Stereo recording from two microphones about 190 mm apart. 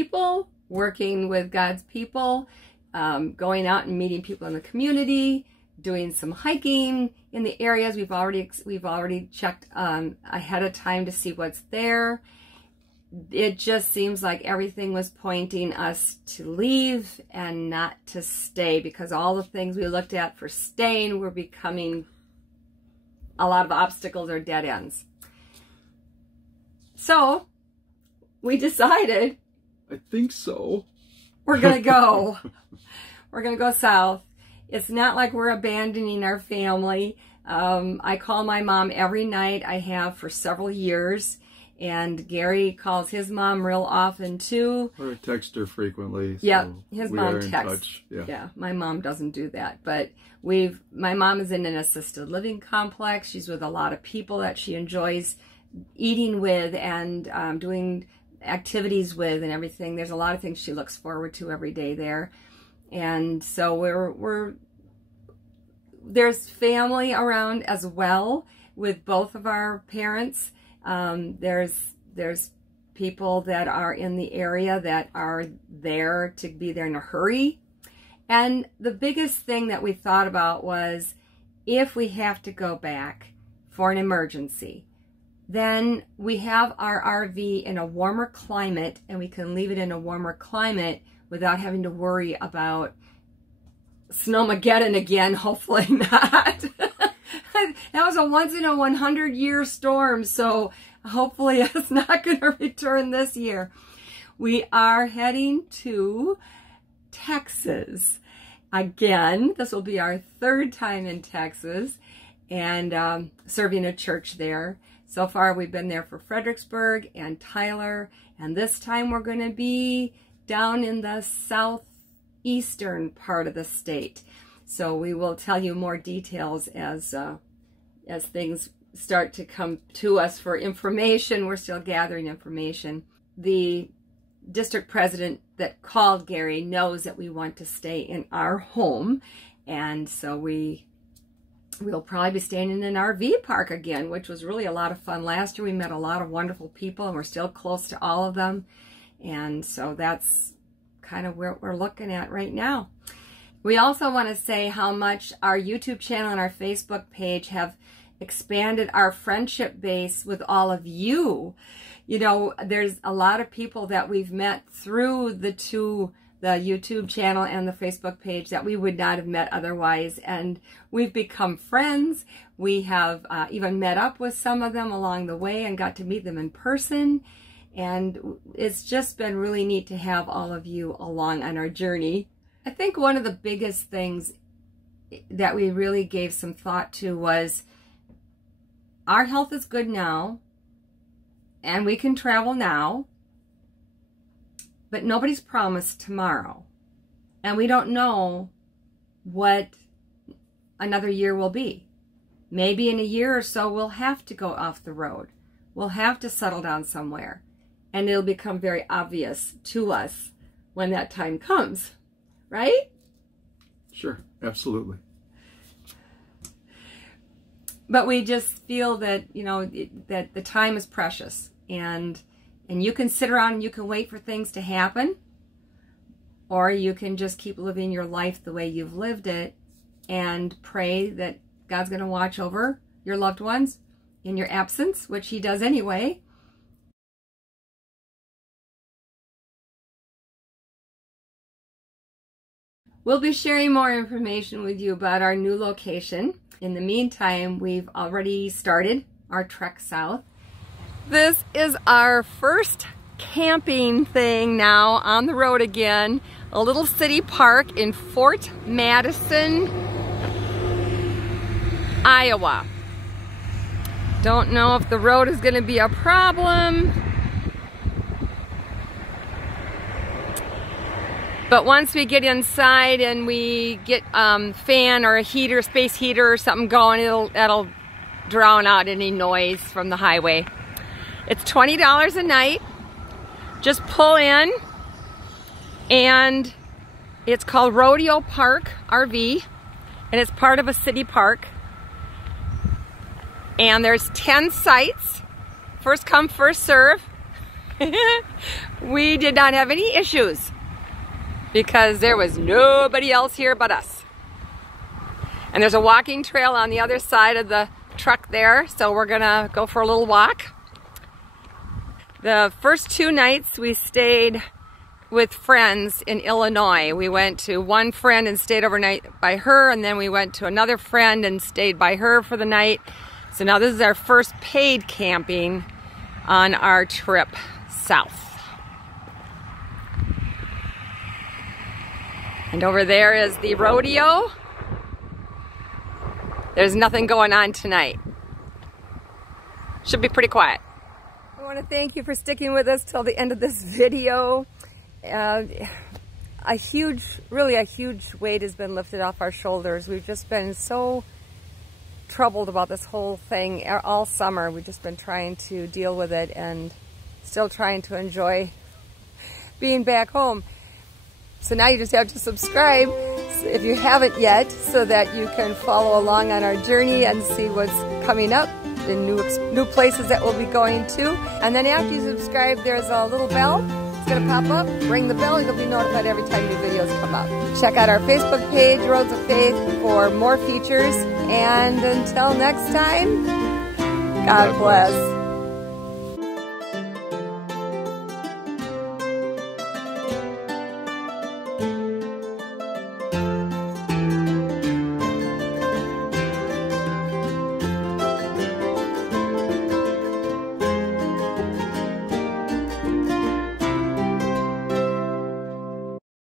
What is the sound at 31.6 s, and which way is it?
A woman's voice, 10° left (ahead or behind).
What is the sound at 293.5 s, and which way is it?
Speech, centre (ahead or behind).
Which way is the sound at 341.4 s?
10° right (ahead or behind).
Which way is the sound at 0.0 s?
10° left (ahead or behind).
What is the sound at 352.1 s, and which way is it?
Speech, 10° right (ahead or behind).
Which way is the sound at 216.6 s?
10° left (ahead or behind).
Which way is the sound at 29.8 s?
5° right (ahead or behind).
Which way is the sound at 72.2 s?
10° left (ahead or behind).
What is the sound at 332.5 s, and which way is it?
Speech, centre (ahead or behind).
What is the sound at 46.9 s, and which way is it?
A woman's voice, 10° left (ahead or behind).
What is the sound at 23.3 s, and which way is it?
Speech, 10° left (ahead or behind).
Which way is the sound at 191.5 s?
10° left (ahead or behind).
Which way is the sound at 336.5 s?
Centre (ahead or behind).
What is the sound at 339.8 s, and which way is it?
Speech, centre (ahead or behind).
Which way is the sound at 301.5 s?
Centre (ahead or behind).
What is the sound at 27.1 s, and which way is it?
A woman's voice, 10° left (ahead or behind).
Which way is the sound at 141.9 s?
10° left (ahead or behind).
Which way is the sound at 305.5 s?
Centre (ahead or behind).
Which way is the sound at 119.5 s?
10° left (ahead or behind).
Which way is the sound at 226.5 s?
10° left (ahead or behind).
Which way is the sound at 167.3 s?
10° left (ahead or behind).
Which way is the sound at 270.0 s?
40° left (ahead or behind).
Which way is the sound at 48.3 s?
5° left (ahead or behind).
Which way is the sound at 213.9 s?
10° right (ahead or behind).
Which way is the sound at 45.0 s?
10° right (ahead or behind).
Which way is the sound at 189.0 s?
5° left (ahead or behind).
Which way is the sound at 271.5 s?
5° right (ahead or behind).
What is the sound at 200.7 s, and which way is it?
A woman's voice, 5° left (ahead or behind).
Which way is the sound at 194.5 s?
10° left (ahead or behind).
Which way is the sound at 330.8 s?
45° right (ahead or behind).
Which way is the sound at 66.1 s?
10° left (ahead or behind).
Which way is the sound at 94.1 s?
10° left (ahead or behind).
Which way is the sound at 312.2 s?
5° right (ahead or behind).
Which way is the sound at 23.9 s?
5° left (ahead or behind).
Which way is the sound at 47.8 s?
10° right (ahead or behind).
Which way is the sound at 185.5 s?
10° left (ahead or behind).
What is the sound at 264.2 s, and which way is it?
A woman's voice, centre (ahead or behind).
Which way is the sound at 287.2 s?
Centre (ahead or behind).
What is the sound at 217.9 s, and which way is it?
Speech, 10° left (ahead or behind).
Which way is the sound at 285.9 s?
Centre (ahead or behind).